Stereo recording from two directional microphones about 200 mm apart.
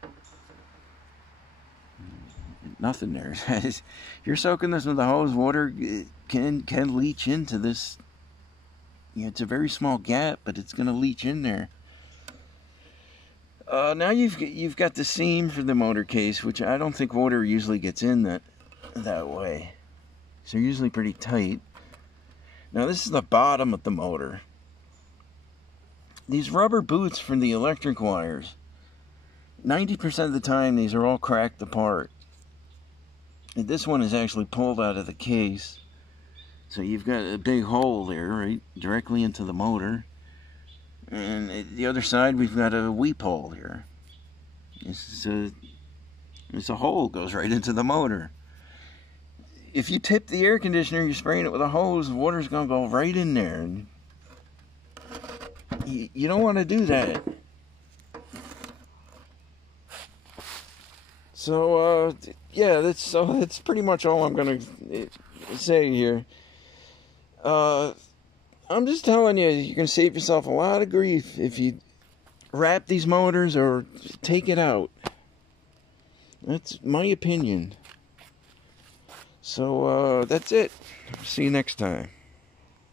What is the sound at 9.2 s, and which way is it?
Speech, 15° left (ahead or behind).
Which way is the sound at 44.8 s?
10° left (ahead or behind).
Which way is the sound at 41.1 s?
15° left (ahead or behind).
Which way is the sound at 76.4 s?
20° left (ahead or behind).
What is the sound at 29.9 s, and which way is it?
Speech, 15° left (ahead or behind).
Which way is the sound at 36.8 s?
15° left (ahead or behind).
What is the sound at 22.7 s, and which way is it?
Speech, 20° left (ahead or behind).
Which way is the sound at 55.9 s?
20° left (ahead or behind).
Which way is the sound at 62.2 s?
20° left (ahead or behind).